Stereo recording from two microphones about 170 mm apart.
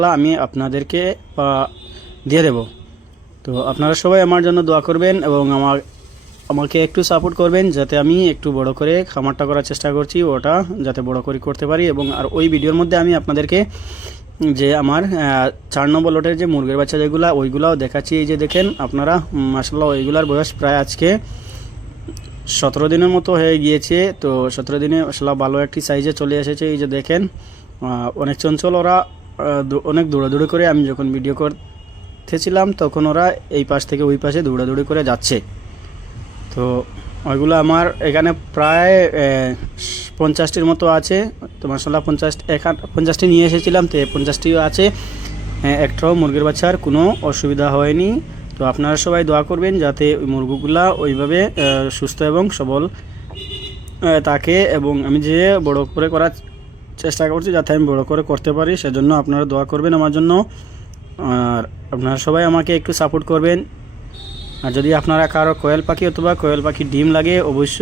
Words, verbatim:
আমি আপনাদেরকে দিয়ে দেব। তো আপনারা সবাই আমার জন্য দোয়া করবেন এবং আমার আমাকে একটু সাপোর্ট করবেন যাতে আমি একটু বড় করে খামারটা করার চেষ্টা করছি, ওটা যাতে বড় করে করতে পারি। এবং আর ওই ভিডিওর মধ্যে আমি আপনাদেরকে যে আমার চার নম্বর লটের যে মুরগির বাচ্চা যেগুলো ওইগুলাও দেখাচ্ছি। এই যে দেখেন আপনারা মাশাআল্লাহ ওইগুলার বয়স প্রায় আজকে সতেরো দিনের মতো হয়ে গিয়েছে। তো সতেরো দিনে মাশাআল্লাহ ভালো একটি সাইজে চলে এসেছে। এই যে দেখেন অনেক চঞ্চল, ওরা অনেক দৌড়াদৌড়ি করে, আমি যখন ভিডিও করতেছিলাম তখন ওরা এই পাশ থেকে ওই পাশে দৌড়াদৌড়ি করে যাচ্ছে। তো ওইগুলো আমার এখানে প্রায় পঞ্চাশটির মতো আছে। তো মাশাআল্লাহ পঞ্চাশ এখান পঞ্চাশটি নিয়ে এসেছিলাম, তো পঞ্চাশটিও আছে। একটাও মুরগির বাচ্চার কোনো অসুবিধা হয়নি। তো আপনারা সবাই দোয়া করবেন যাতে ওই মুরগিগুলা ওইভাবে সুস্থ এবং সবল থাকে, এবং আমি যে বড় করে করার চেষ্টা করছি যাতে আমি বড় করে করতে পারি, সেজন্য আপনারা দোয়া করবেন আমার জন্য। আর আপনারা সবাই আমাকে একটু সাপোর্ট করবেন। আর যদি আপনারা কারো কোয়েল পাখি অথবা কোয়েল পাখি ডিম লাগে অবশ্যই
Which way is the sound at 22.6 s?
20° right (ahead or behind).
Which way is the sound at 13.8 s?
10° right (ahead or behind).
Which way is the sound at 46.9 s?
5° right (ahead or behind).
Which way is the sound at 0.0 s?
20° right (ahead or behind).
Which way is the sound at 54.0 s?
20° right (ahead or behind).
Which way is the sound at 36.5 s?
15° right (ahead or behind).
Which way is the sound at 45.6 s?
15° right (ahead or behind).